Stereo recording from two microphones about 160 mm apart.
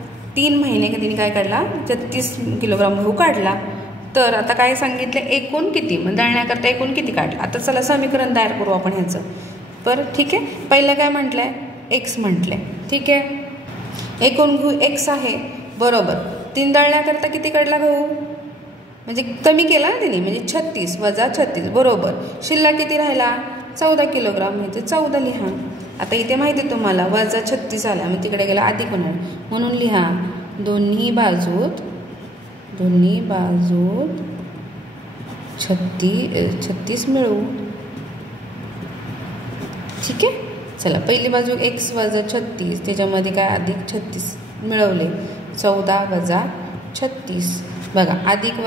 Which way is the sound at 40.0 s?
30° right (ahead or behind).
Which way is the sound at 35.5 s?
30° right (ahead or behind).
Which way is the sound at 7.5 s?
15° right (ahead or behind).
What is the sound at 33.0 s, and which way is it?
A woman's voice, 30° right (ahead or behind).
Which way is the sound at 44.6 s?
25° right (ahead or behind).